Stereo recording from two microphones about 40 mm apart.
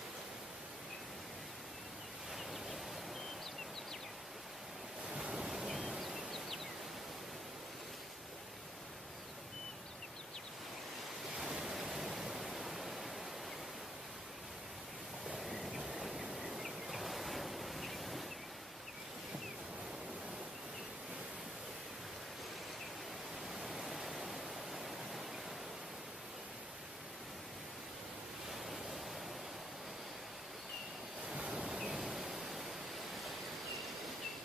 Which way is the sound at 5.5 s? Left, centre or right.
Centre.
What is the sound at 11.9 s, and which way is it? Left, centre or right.
Pink noise, centre.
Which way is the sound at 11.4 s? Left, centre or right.
Centre.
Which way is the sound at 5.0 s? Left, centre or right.
Centre.